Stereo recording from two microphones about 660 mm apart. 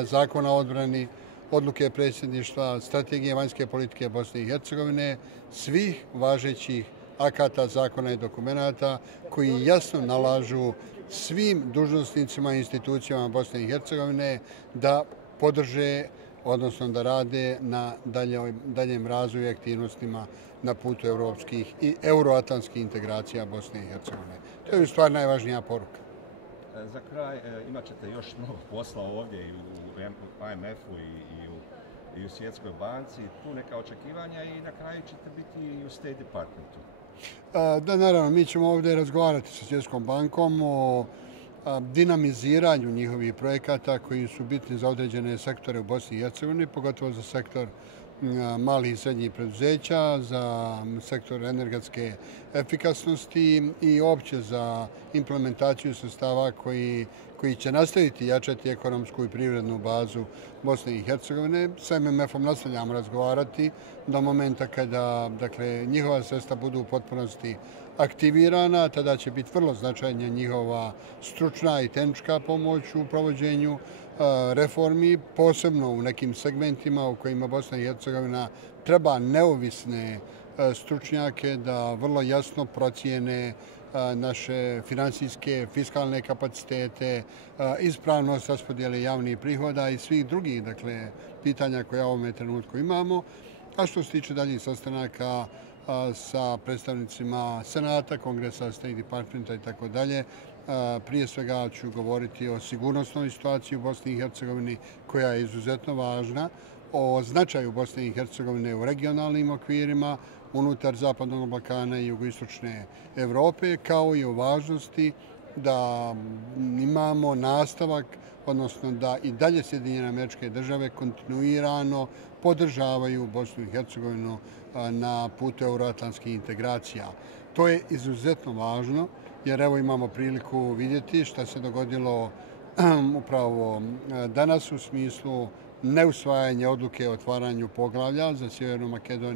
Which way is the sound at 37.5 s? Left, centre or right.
Right.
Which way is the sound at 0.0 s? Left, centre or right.
Right.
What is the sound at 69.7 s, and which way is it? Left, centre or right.
Speech, right.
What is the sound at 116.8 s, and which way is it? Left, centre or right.
A man's voice, right.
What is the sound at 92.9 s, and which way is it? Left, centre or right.
A man's voice, right.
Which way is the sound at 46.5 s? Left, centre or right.
Right.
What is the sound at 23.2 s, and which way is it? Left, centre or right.
Speech, right.